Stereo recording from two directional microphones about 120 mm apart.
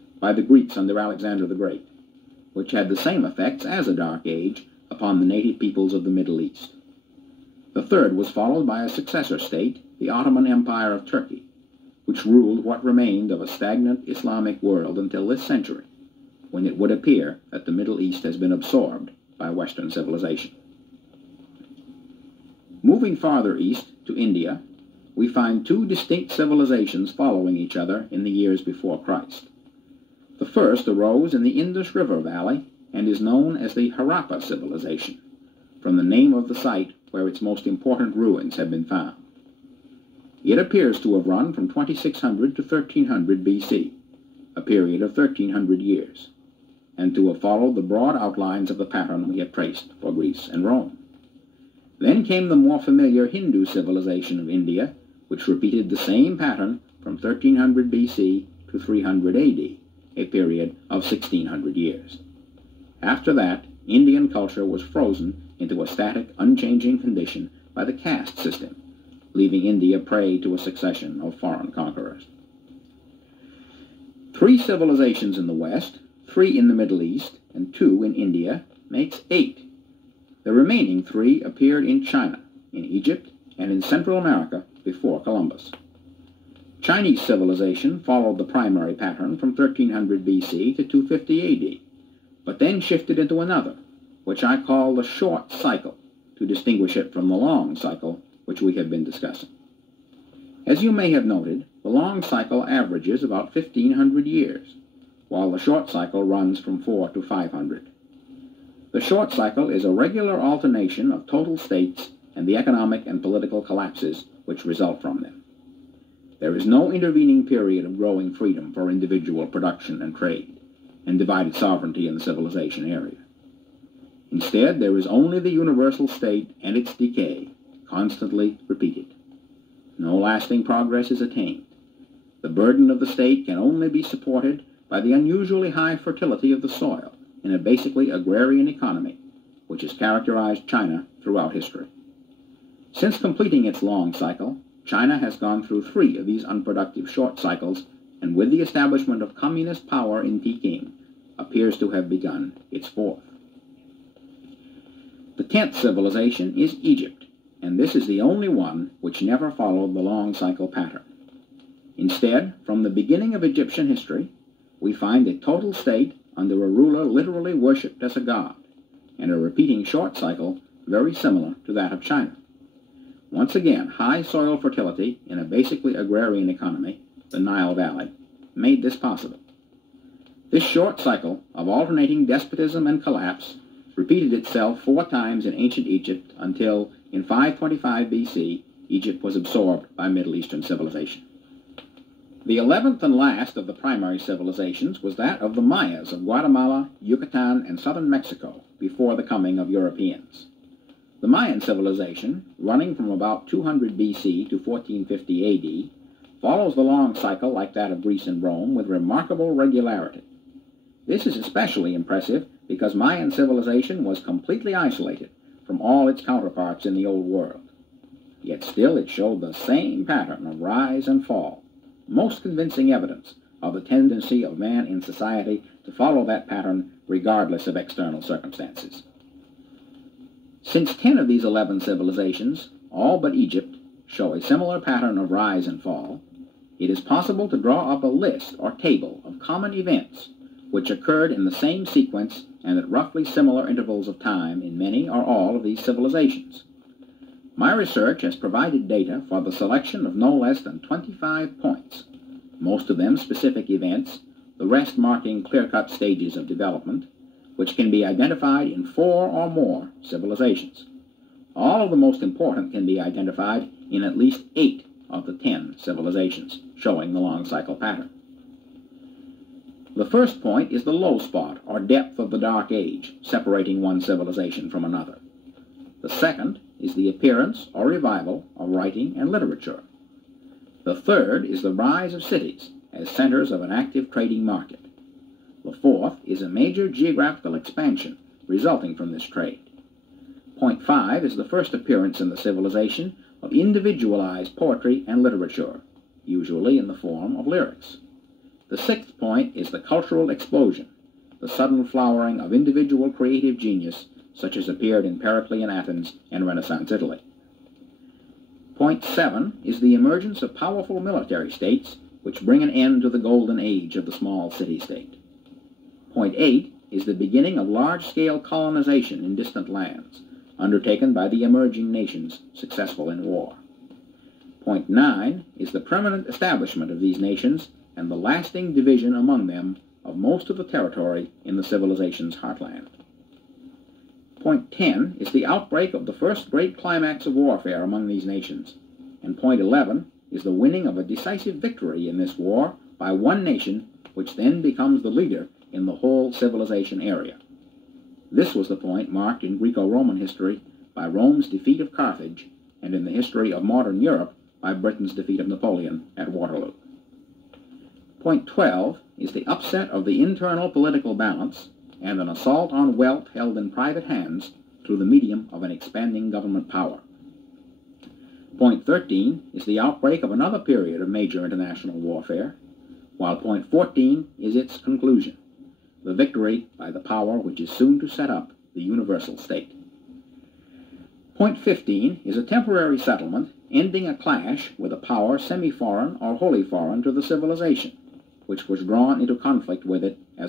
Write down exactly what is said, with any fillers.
by the Greeks under Alexander the Great, which had the same effects as a Dark Age upon the native peoples of the Middle East. The third was followed by a successor state, the Ottoman Empire of Turkey, which ruled what remained of a stagnant Islamic world until this century, when it would appear that the Middle East has been absorbed by Western civilization. Moving farther east to India, we find two distinct civilizations following each other in the years before Christ. The first arose in the Indus River Valley and is known as the Harappa civilization, from the name of the site where its most important ruins have been found. It appears to have run from twenty-six hundred to thirteen hundred B C, a period of thirteen hundred years, and to have followed the broad outlines of the pattern we have traced for Greece and Rome. Then came the more familiar Hindu civilization of India, which repeated the same pattern from thirteen hundred B C to three hundred A D, a period of sixteen hundred years. After that, Indian culture was frozen into a static, unchanging condition by the caste system, leaving India prey to a succession of foreign conquerors. Three civilizations in the West, three in the Middle East, and two in India makes eight. The remaining three appeared in China, in Egypt, and in Central America before Columbus. Chinese civilization followed the primary pattern from thirteen hundred B C to two fifty A D, but then shifted into another, which I call the short cycle, to distinguish it from the long cycle which we have been discussing. As you may have noted, the long cycle averages about fifteen hundred years, while the short cycle runs from four to five hundred. The short cycle is a regular alternation of total states and the economic and political collapses which result from them. There is no intervening period of growing freedom for individual production and trade, and divided sovereignty in the civilization area. Instead, there is only the universal state and its decay, constantly repeated. No lasting progress is attained. The burden of the state can only be supported by the unusually high fertility of the soil in a basically agrarian economy, which has characterized China throughout history. Since completing its long cycle, China has gone through three of these unproductive short cycles, and with the establishment of communist power in Peking, appears to have begun its fourth. The tenth civilization is Egypt, and this is the only one which never followed the long cycle pattern. Instead, from the beginning of Egyptian history, we find a total state under a ruler literally worshipped as a god, and a repeating short cycle very similar to that of China. Once again, high soil fertility in a basically agrarian economy, the Nile Valley, made this possible. This short cycle of alternating despotism and collapse repeated itself four times in ancient Egypt until, in five twenty-five B C, Egypt was absorbed by Middle Eastern civilization. The eleventh and last of the primary civilizations was that of the Mayas of Guatemala, Yucatan, and southern Mexico before the coming of Europeans. The Mayan civilization, running from about two hundred B C to fourteen fifty A D, follows the long cycle like that of Greece and Rome with remarkable regularity, This is especially impressive because Mayan civilization was completely isolated from all its counterparts in the Old World. Yet still it showed the same pattern of rise and fall, most convincing evidence of the tendency of man in society to follow that pattern regardless of external circumstances. Since ten of these eleven civilizations, all but Egypt, show a similar pattern of rise and fall, it is possible to draw up a list or table of common events which occurred in the same sequence and at roughly similar intervals of time in many or all of these civilizations. My research has provided data for the selection of no less than twenty-five points, most of them specific events, the rest marking clear-cut stages of development, which can be identified in four or more civilizations. All of the most important can be identified in at least eight of the ten civilizations, showing the long cycle pattern. The first point is the low spot, or depth of the Dark Age, separating one civilization from another. The second is the appearance or revival of writing and literature. The third is the rise of cities as centers of an active trading market. The fourth is a major geographical expansion resulting from this trade. Point five is the first appearance in the civilization of individualized poetry and literature, usually in the form of lyrics. The sixth point is the cultural explosion, the sudden flowering of individual creative genius such as appeared in Periclean Athens and Renaissance Italy. Point seven is the emergence of powerful military states which bring an end to the golden age of the small city-state. Point eight is the beginning of large-scale colonization in distant lands, undertaken by the emerging nations successful in war. Point nine is the permanent establishment of these nations and the lasting division among them of most of the territory in the civilization's heartland. Point ten is the outbreak of the first great climax of warfare among these nations, and point eleven is the winning of a decisive victory in this war by one nation, which then becomes the leader in the whole civilization area. This was the point marked in Greco-Roman history by Rome's defeat of Carthage, and in the history of modern Europe by Britain's defeat of Napoleon at Waterloo. Point twelve is the upset of the internal political balance and an assault on wealth held in private hands through the medium of an expanding government power. Point thirteen is the outbreak of another period of major international warfare, while point fourteen is its conclusion, the victory by the power which is soon to set up the universal state. Point fifteen is a temporary settlement ending a clash with a power semi-foreign or wholly foreign to the civilization, which was drawn into conflict with it as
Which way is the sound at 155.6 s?
35° right (ahead or behind).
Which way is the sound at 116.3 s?
35° right (ahead or behind).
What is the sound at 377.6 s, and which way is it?
Speech, 35° right (ahead or behind).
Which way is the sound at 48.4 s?
35° right (ahead or behind).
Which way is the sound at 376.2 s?
35° right (ahead or behind).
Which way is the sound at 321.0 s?
35° right (ahead or behind).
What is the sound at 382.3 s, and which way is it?
Speech, 35° right (ahead or behind).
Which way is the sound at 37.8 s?
35° right (ahead or behind).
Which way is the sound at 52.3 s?
35° right (ahead or behind).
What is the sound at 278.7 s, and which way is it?
Speech, 35° right (ahead or behind).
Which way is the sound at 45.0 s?
35° right (ahead or behind).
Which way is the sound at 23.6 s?
30° right (ahead or behind).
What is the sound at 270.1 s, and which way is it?
Speech, 35° right (ahead or behind).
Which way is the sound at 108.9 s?
30° right (ahead or behind).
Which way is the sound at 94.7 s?
35° right (ahead or behind).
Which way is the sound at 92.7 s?
35° right (ahead or behind).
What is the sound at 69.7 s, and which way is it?
Speech, 40° right (ahead or behind).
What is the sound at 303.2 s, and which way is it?
Speech, 35° right (ahead or behind).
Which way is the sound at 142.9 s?
35° right (ahead or behind).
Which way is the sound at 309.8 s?
40° right (ahead or behind).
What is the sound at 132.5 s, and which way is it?
Speech, 35° right (ahead or behind).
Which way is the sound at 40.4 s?
40° right (ahead or behind).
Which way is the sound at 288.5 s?
30° right (ahead or behind).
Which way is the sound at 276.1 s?
30° right (ahead or behind).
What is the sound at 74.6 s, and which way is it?
Speech, 35° right (ahead or behind).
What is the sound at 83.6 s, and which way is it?
Speech, 30° right (ahead or behind).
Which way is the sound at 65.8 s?
35° right (ahead or behind).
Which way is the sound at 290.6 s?
35° right (ahead or behind).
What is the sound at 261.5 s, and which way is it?
Speech, 35° right (ahead or behind).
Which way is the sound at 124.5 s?
35° right (ahead or behind).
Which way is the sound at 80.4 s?
35° right (ahead or behind).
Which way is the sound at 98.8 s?
30° right (ahead or behind).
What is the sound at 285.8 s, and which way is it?
Speech, 35° right (ahead or behind).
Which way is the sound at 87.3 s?
20° right (ahead or behind).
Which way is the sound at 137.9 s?
35° right (ahead or behind).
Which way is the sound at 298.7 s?
35° right (ahead or behind).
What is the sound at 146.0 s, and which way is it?
Speech, 35° right (ahead or behind).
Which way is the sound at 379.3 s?
35° right (ahead or behind).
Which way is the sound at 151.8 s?
35° right (ahead or behind).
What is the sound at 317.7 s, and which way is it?
Speech, 35° right (ahead or behind).